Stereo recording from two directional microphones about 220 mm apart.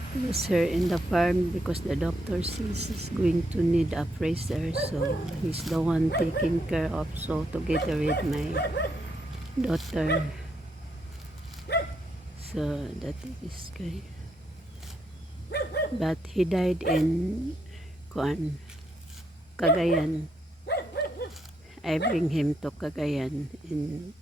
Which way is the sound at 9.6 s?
Centre (ahead or behind).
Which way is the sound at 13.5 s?
25° right (ahead or behind).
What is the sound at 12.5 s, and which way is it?
Speech, centre (ahead or behind).